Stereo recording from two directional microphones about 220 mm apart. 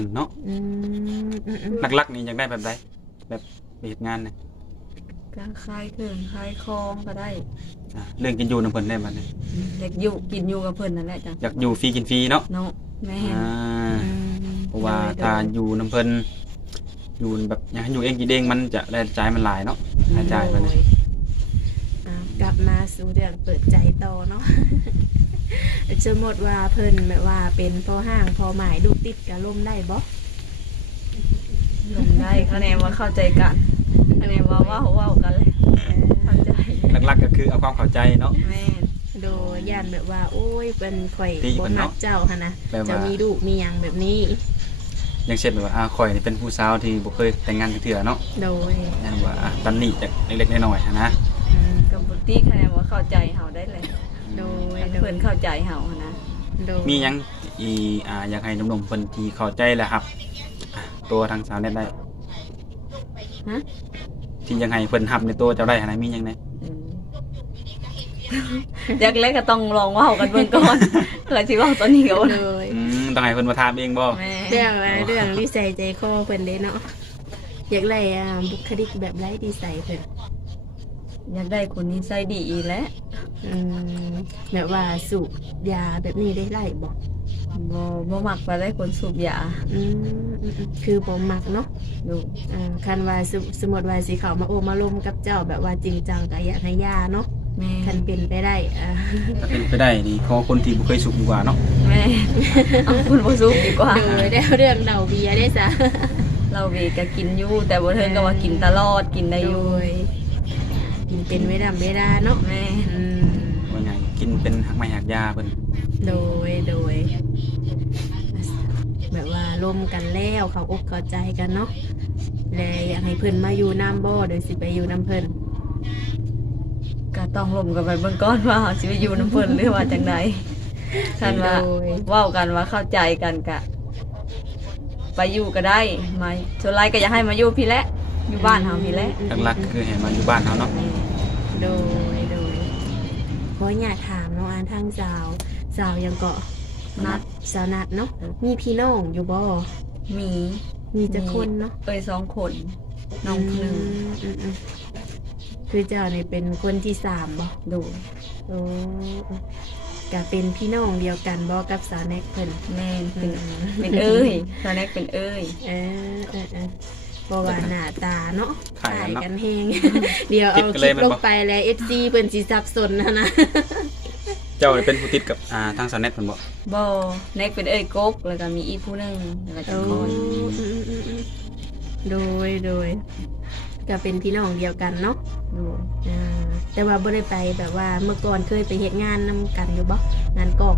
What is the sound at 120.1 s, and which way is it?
Speech, 45° right (ahead or behind).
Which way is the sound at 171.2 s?
45° right (ahead or behind).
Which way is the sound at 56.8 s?
Centre (ahead or behind).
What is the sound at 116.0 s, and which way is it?
A woman's voice, 45° right (ahead or behind).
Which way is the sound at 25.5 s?
45° right (ahead or behind).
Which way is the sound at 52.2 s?
5° left (ahead or behind).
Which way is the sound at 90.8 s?
50° right (ahead or behind).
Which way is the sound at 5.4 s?
5° left (ahead or behind).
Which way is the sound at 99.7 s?
Centre (ahead or behind).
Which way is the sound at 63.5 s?
5° left (ahead or behind).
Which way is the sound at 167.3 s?
45° right (ahead or behind).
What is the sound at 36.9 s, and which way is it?
Speech, 5° right (ahead or behind).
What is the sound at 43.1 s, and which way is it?
Speech, 45° right (ahead or behind).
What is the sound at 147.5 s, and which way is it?
Speech, 50° right (ahead or behind).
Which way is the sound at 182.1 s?
45° right (ahead or behind).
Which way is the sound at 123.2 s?
45° right (ahead or behind).